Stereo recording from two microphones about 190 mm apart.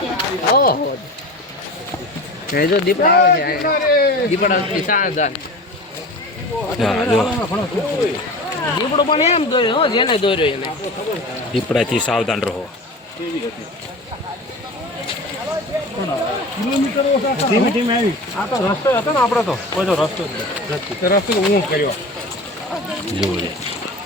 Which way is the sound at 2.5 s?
50° left (ahead or behind).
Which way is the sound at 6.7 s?
Centre (ahead or behind).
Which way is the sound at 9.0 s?
25° left (ahead or behind).